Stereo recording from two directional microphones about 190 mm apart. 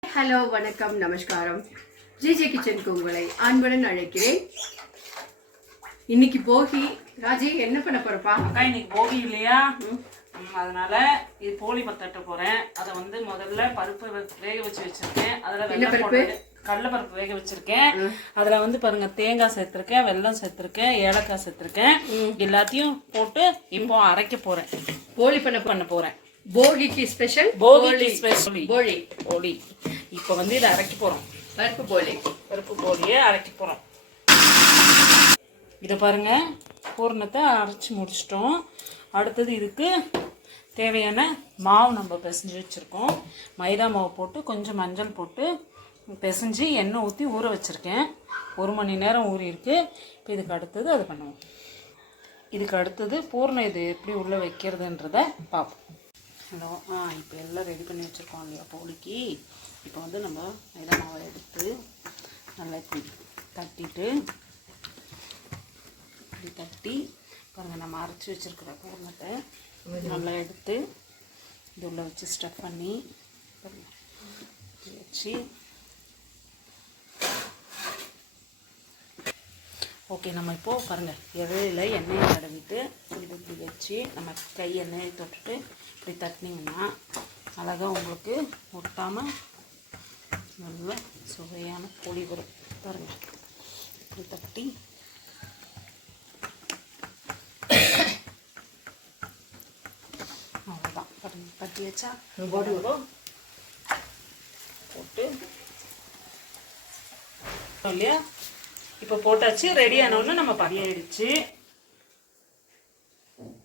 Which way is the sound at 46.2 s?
20° left (ahead or behind).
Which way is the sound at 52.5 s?
25° left (ahead or behind).